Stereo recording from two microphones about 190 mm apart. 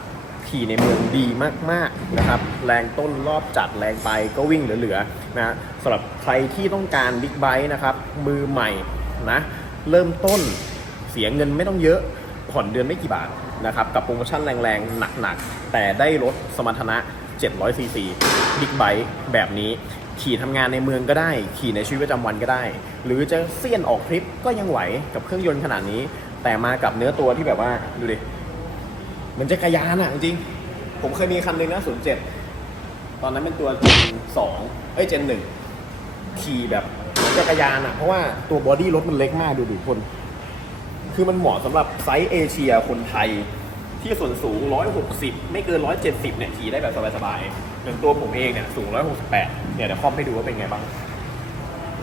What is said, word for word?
ขี่ในเมืองดีมากๆนะครับแรงต้นรอบจัดแรงไปก็วิ่งเหลือๆนะสำหรับใครที่ต้องการบิ๊กไบค์นะครับมือใหม่นะเริ่มต้นเสียเงินไม่ต้องเยอะผ่อนเดือนไม่กี่บาทนะครับกับโปรโมชั่นแรงๆหนักๆแต่ได้รถสมรรถนะเจ็ดร้อยซีซีบิ๊กไบค์แบบนี้ขี่ทำงานในเมืองก็ได้ขี่ในชีวิตประจำวันก็ได้หรือจะเสี่ยนออกทริปก็ยังไหวกับเครื่องยนต์ขนาดนี้แต่มากับเนื้อตัวที่แบบว่าดูดิมันจะกระยานอ่ะจริงผมเคยมีคันหนึ่งนะศูนย์เจ็ดตอนนั้นเป็นตัวเจนสองเอ้ยเจนหนึ่งขี่แบบจักรยานอ่ะเพราะว่าตัวบอดี้รถมันเล็กมากดูดูคนคือมันเหมาะสำหรับไซส์เอเชียคนไทยที่ส่วนสูงหนึ่งร้อยหกสิบไม่เกินหนึ่งร้อยเจ็ดสิบเนี่ยขี่ได้แบบสบายๆอย่างตัวผมเองเนี่ยสูงหนึ่งร้อยหกสิบแปดเนี่ยเดี๋ยวคอมให้ดูว่าเป็นไงบ้าง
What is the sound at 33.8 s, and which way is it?
Speech, centre (ahead or behind).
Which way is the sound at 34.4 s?
25° left (ahead or behind).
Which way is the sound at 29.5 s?
30° left (ahead or behind).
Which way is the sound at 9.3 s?
5° left (ahead or behind).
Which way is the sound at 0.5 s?
5° left (ahead or behind).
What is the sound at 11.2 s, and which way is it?
Speech, 5° left (ahead or behind).